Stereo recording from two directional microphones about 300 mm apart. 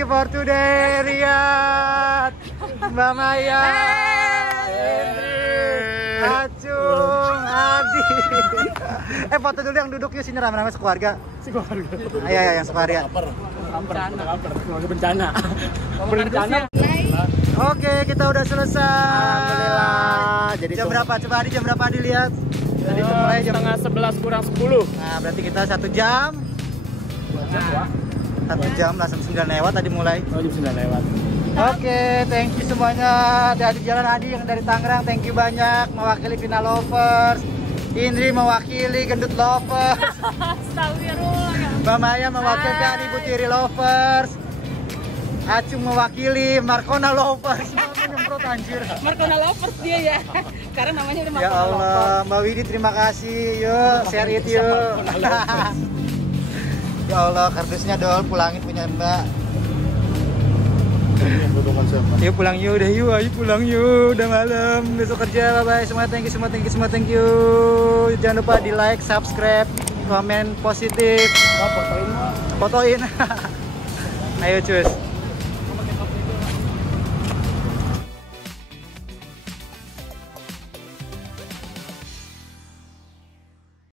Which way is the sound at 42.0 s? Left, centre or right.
Centre.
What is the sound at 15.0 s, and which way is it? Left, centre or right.
Speech, centre.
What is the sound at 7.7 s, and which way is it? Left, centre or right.
Speech, centre.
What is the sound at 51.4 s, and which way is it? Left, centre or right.
Speech, centre.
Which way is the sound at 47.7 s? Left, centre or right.
Right.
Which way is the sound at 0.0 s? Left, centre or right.
Centre.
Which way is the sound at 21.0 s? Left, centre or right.
Centre.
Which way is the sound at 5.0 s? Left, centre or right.
Centre.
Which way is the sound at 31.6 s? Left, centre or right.
Centre.